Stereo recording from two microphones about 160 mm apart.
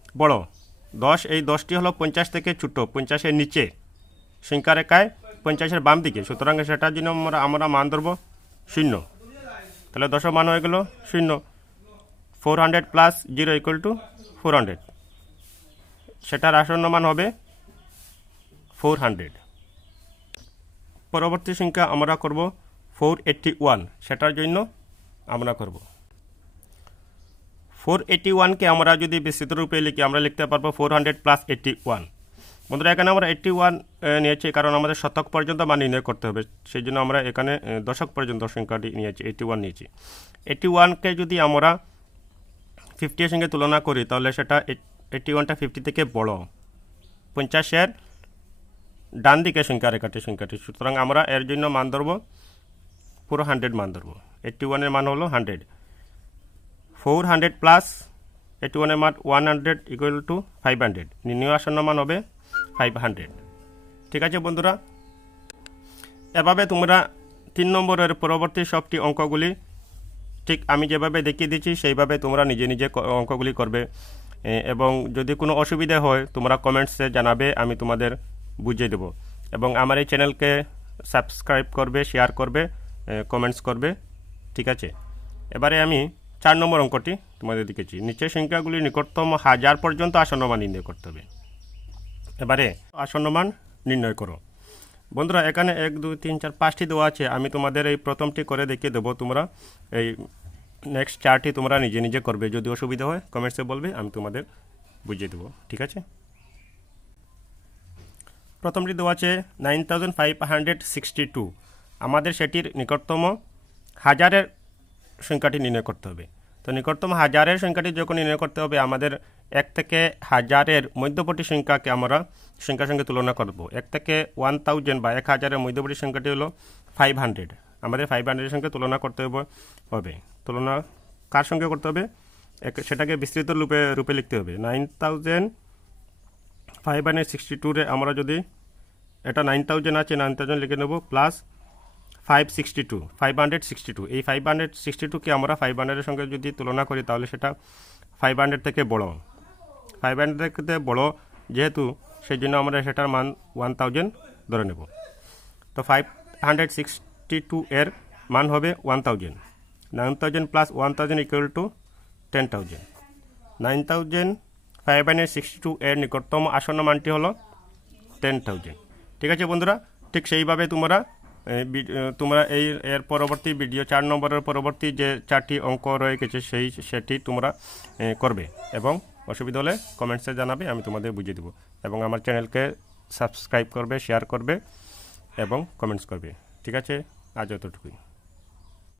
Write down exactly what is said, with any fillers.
বড়, দশ এই দশটি হলো পঞ্চাশ থেকে ছোটো, পঞ্চাশের নিচে সংখ্যা রেখায় পঞ্চাশের বাম দিকে, সুতরাং সেটার জন্য আমরা আমরা মান ধরব শূন্য। তাহলে দশের মান হয়ে গেল শূন্য। Four hundred plus zero equal to four hundred, সেটার আসন্ন মান হবে ফোর হান্ড্রেড। পরবর্তী সংখ্যা আমরা করব ফোর এইট্টি ওয়ান, সেটার জন্য আমরা করব ফোর এইট্টি ওয়ানকে আমরা যদি বিস্তৃত রূপে লিখি আমরা লিখতে পারবো four hundred plus eighty one. বন্ধুরা এখানে আমরা এইট্টি ওয়ান নিয়েছি কারণ আমাদের শতক পর্যন্ত মান নির্ণয় করতে হবে, সেই জন্য আমরা এখানে দশক পর্যন্ত সংখ্যাটি নিয়েছি, এইট্টি ওয়ান নিয়েছি। এইট্টি ওয়ানকে যদি আমরা ফিফটির সঙ্গে তুলনা করি তাহলে সেটা এইট্টি ওয়ানটা ফিফটি থেকে বড়, পঞ্চাশের ডান দিকে সংখ্যা রেখাটি সংখ্যাটি, সুতরাং আমরা এর জন্য মান ধরব পুরো হান্ড্রেড মান ধরব। এইট্টি ওয়ানের মান হলো hundred. Four hundred plus eighty ওয়ানের মান one hundred equal to five hundred, নির্ণয় আসন্ন মান হবে ফাইভ হান্ড্রেড। ঠিক আছে বন্ধুরা, এভাবে তোমরা তিন নম্বরের পরবর্তী সবটি অঙ্কগুলি ঠিক আমি যেভাবে দেখিয়ে দিচ্ছি সেইভাবে তোমরা নিজে নিজে অঙ্কগুলি করবে, এবং যদি কোনো অসুবিধা হয় তোমরা কমেন্টসে জানাবে, আমি তোমাদের বুঝিয়ে দেব। এবং আমার এই চ্যানেলকে সাবস্ক্রাইব করবে, শেয়ার করবে, কমেন্টস করবে। ঠিক আছে, এবারে আমি চার নম্বর অঙ্কটি তোমাদের দেখেছি। নিচের সংখ্যাগুলি নিকটতম হাজার পর্যন্ত আসন্ন মান নির্ণয় করতে হবে। এবারে আসন্ন মান নির্ণয় করো। বন্ধুরা এখানে এক দুই তিন চার পাঁচটি দেওয়া আছে, আমি তোমাদের এই প্রথমটি করে দেখিয়ে দেবো, তোমরা এই নেক্সট চারটি তোমরা নিজে নিজে করবে। যদি অসুবিধা হয় কমেন্টসে বলবে, আমি তোমাদের বুঝিয়ে দেবো। ঠিক আছে, প্রথমটি দেওয়া আছে nine thousand five hundred sixty two, আমাদের সেটির নিকটতম হাজারের সংখ্যাটি নির্ণয় করতে হবে। তো নিকটতম হাজারের সংখ্যাটি যখন নির্ণয় করতে হবে আমাদের এক থেকে হাজারের মধ্যবর্তী সংখ্যাকে আমরা সংখ্যার সঙ্গে তুলনা করব। এক থেকে ওয়ান থাউজেন্ড বা এক হাজারের মধ্যবর্তী সংখ্যাটি হলো ফাইভ হান্ড্রেড, আমাদের ফাইভ হান্ড্রেডের সঙ্গে তুলনা করতে হবে। তুলনা কার সঙ্গে করতে হবে? সেটাকে বিস্তৃত রূপে রূপে লিখতে হবে। Nine thousand five hundred sixty টুরে আমরা যদি এটা নাইন থাউজেন্ড আছে, নাইন থাউজেন্ড লিখে নেব plus five sixty two, five hundred sixty two. এই ফাইভ হান্ড্রেড সিক্সটি টুকে আমরা ফাইভ হান্ড্রেডের সঙ্গে যদি তুলনা করি তাহলে সেটা ফাইভ হান্ড্রেড থেকে বড়, ফাইভ হান্ড্রেড থেকে বড় যেহেতু সেই জন্য আমরা সেটার মান ওয়ান থাউজেন্ড ধরে নেব। তো ফাইভ হান্ড্রেড সিক্সটি টু এর মান হবে one thousand. Nine thousand plus one thousand equal to ten thousand. Nine thousand five hundred sixty two এর নিকটতম আসন্ন মানটি হলো টেন থাউজেন্ড। ঠিক আছে বন্ধুরা, ঠিক সেইভাবে তোমরা তোমরা এই এর পরবর্তী ভিডিও চার নম্বরের পরবর্তী যে চারটি অঙ্ক রয়ে গেছে সেই সেটি তোমরা করবে, এবং অসুবিধা হলে কমেন্টসে জানাবে, আমি তোমাদের বুঝিয়ে দেবো। এবং আমার চ্যানেলকে সাবস্ক্রাইব করবে, শেয়ার করবে এবং কমেন্টস করবে। ঠিক আছে, আজ এতটুকুই।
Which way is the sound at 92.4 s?
15° left (ahead or behind).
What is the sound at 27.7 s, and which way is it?
Speech, 15° left (ahead or behind).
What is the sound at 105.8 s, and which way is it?
A man's voice, 15° left (ahead or behind).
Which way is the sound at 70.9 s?
5° left (ahead or behind).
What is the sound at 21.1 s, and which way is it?
Speech, 15° left (ahead or behind).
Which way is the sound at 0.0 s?
5° right (ahead or behind).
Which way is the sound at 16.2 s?
10° left (ahead or behind).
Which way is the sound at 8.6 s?
Centre (ahead or behind).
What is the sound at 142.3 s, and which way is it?
A man's voice, 10° left (ahead or behind).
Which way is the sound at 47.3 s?
Centre (ahead or behind).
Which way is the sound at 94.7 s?
10° left (ahead or behind).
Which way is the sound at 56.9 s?
15° left (ahead or behind).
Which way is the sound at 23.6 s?
15° left (ahead or behind).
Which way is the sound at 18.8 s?
10° left (ahead or behind).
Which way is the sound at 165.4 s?
15° left (ahead or behind).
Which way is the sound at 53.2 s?
5° right (ahead or behind).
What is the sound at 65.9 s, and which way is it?
Speech, 20° left (ahead or behind).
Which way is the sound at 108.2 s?
10° left (ahead or behind).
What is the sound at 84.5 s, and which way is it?
Speech, 15° left (ahead or behind).